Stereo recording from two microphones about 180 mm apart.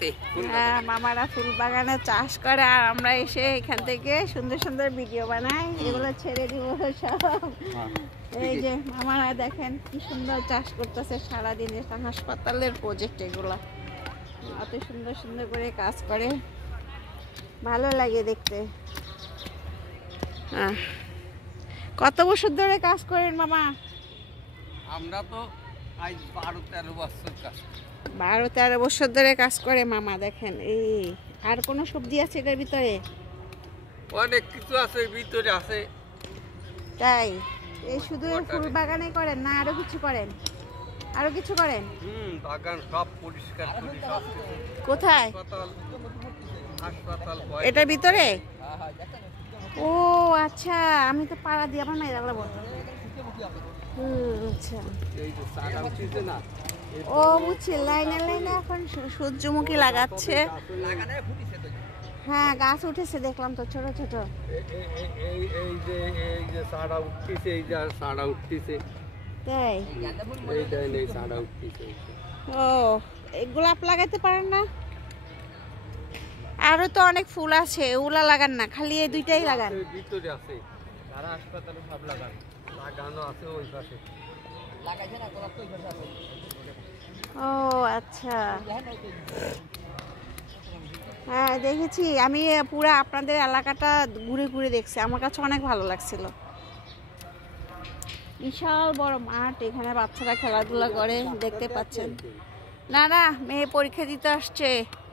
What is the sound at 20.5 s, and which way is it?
Speech, 5° left (ahead or behind).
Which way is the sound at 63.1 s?
20° left (ahead or behind).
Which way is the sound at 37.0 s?
20° left (ahead or behind).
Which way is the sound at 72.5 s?
35° left (ahead or behind).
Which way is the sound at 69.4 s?
35° left (ahead or behind).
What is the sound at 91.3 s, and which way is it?
Speech, 15° left (ahead or behind).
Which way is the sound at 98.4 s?
30° left (ahead or behind).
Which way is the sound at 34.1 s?
10° right (ahead or behind).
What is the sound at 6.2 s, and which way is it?
Speech, 25° left (ahead or behind).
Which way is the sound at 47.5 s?
10° left (ahead or behind).